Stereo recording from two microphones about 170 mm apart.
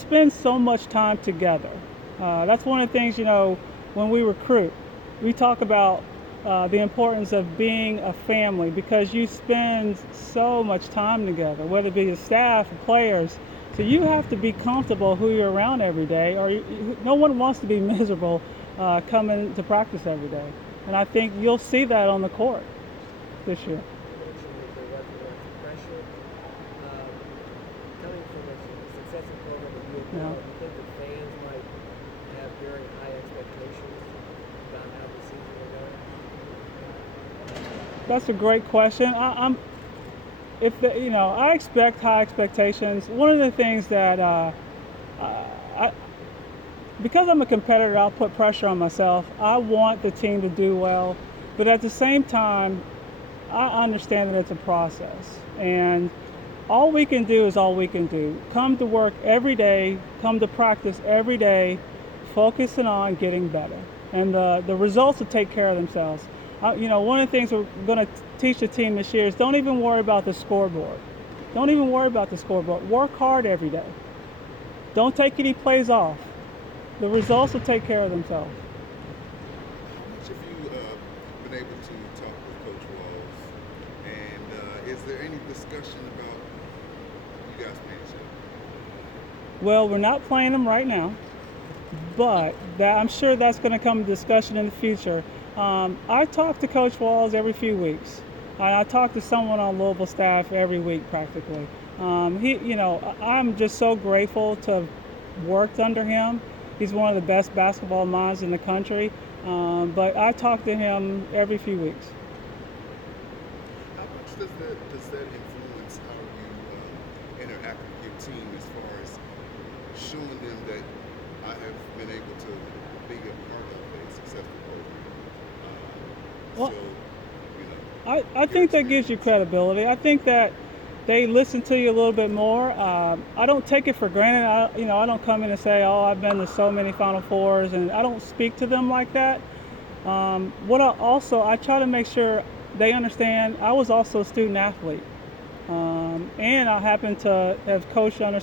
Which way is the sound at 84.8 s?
60° left (ahead or behind).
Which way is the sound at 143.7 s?
45° right (ahead or behind).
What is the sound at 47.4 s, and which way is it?
Speech, 45° right (ahead or behind).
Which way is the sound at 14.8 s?
50° right (ahead or behind).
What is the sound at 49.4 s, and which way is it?
Speech, 50° right (ahead or behind).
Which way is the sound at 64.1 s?
40° right (ahead or behind).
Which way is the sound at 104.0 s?
35° right (ahead or behind).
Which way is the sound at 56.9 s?
50° right (ahead or behind).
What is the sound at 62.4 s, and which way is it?
Speech, 45° right (ahead or behind).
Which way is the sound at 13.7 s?
50° right (ahead or behind).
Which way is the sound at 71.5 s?
45° right (ahead or behind).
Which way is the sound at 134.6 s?
50° right (ahead or behind).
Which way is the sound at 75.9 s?
35° right (ahead or behind).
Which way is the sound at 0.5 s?
30° right (ahead or behind).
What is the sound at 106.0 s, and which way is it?
Speech, 35° right (ahead or behind).